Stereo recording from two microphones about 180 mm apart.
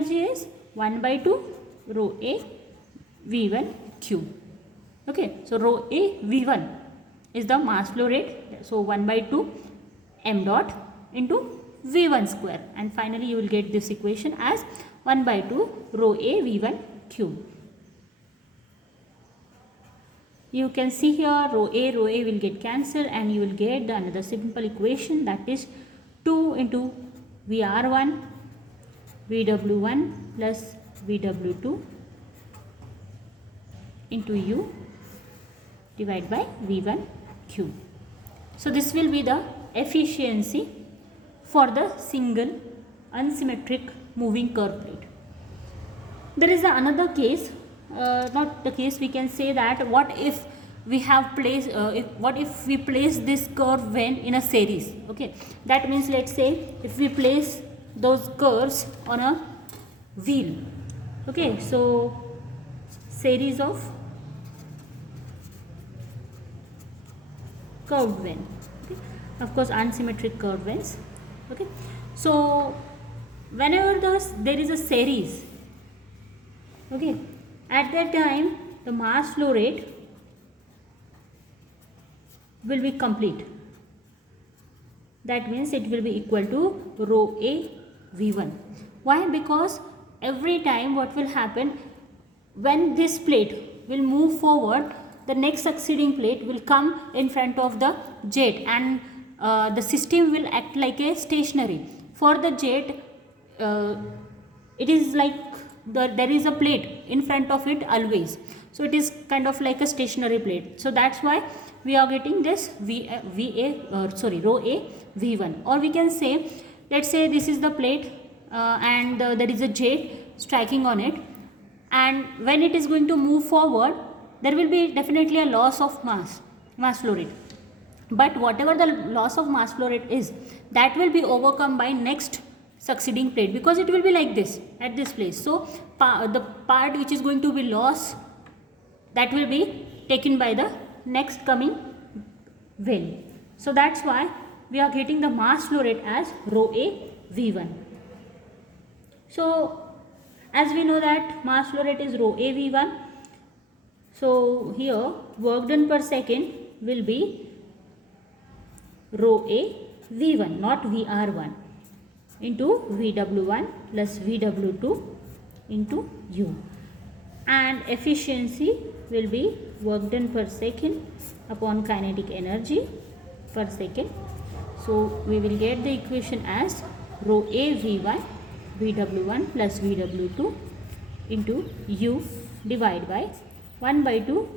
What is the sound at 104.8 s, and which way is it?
A woman's voice, 40° right (ahead or behind).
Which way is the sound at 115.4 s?
50° right (ahead or behind).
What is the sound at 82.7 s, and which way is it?
A woman's voice, 50° right (ahead or behind).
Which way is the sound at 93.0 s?
40° right (ahead or behind).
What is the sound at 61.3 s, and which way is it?
A woman's voice, 50° right (ahead or behind).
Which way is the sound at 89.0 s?
45° right (ahead or behind).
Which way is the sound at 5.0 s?
50° right (ahead or behind).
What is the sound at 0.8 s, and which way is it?
Speech, 40° right (ahead or behind).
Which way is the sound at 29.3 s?
35° right (ahead or behind).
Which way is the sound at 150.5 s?
50° right (ahead or behind).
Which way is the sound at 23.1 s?
40° right (ahead or behind).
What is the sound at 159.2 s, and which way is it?
A woman's voice, 45° right (ahead or behind).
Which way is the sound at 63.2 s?
50° right (ahead or behind).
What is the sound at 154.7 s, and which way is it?
A woman's voice, 50° right (ahead or behind).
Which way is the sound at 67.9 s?
50° right (ahead or behind).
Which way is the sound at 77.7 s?
50° right (ahead or behind).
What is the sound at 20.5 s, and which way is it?
A woman's voice, 45° right (ahead or behind).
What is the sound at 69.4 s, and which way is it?
A woman's voice, 50° right (ahead or behind).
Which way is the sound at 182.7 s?
40° right (ahead or behind).